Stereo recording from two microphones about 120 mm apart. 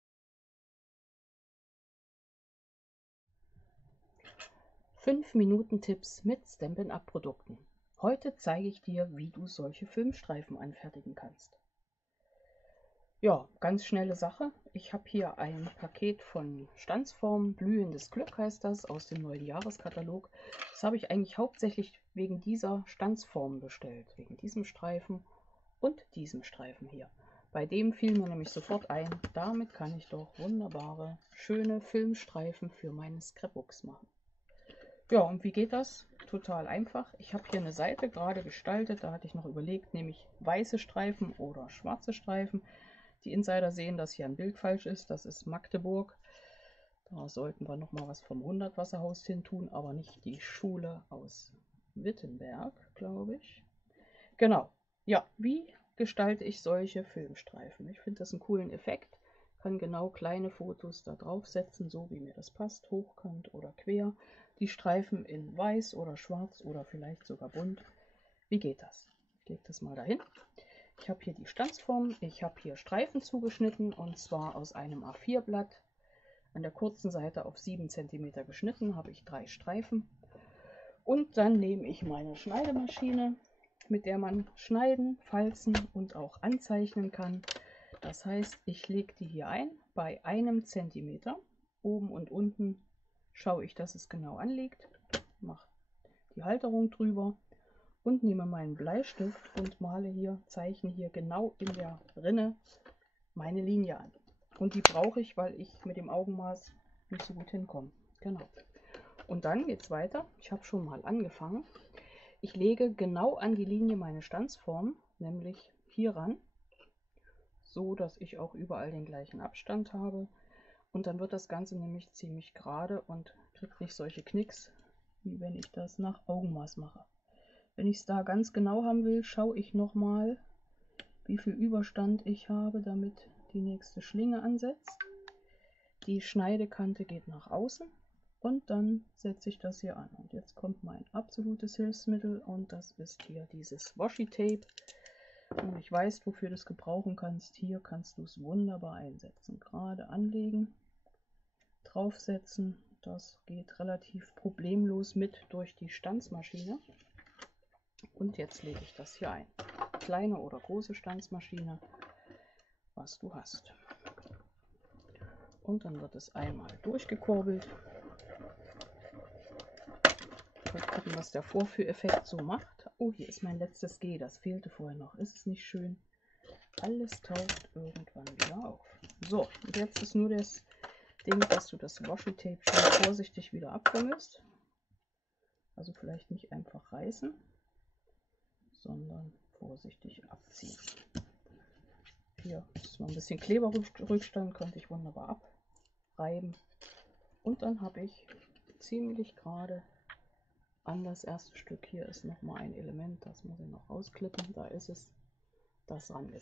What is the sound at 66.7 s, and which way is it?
Speech, 20° left (ahead or behind).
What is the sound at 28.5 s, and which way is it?
Speech, 25° left (ahead or behind).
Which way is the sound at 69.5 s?
5° left (ahead or behind).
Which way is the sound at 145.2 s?
5° left (ahead or behind).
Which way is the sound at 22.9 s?
5° left (ahead or behind).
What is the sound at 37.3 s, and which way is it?
Speech, 20° left (ahead or behind).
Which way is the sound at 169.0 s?
15° right (ahead or behind).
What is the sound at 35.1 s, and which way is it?
Speech, 5° left (ahead or behind).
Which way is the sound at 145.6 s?
Centre (ahead or behind).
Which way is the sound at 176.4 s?
Centre (ahead or behind).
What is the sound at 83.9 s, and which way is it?
Speech, 10° left (ahead or behind).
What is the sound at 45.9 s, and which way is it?
Speech, 5° left (ahead or behind).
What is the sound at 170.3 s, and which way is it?
Typing, 5° right (ahead or behind).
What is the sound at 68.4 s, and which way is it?
Speech, 10° left (ahead or behind).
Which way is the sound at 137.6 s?
5° left (ahead or behind).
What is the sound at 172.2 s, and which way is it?
Speech, centre (ahead or behind).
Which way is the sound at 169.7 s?
25° right (ahead or behind).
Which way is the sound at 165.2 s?
Centre (ahead or behind).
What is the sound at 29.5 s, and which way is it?
Speech, centre (ahead or behind).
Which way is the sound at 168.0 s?
10° right (ahead or behind).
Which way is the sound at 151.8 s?
5° left (ahead or behind).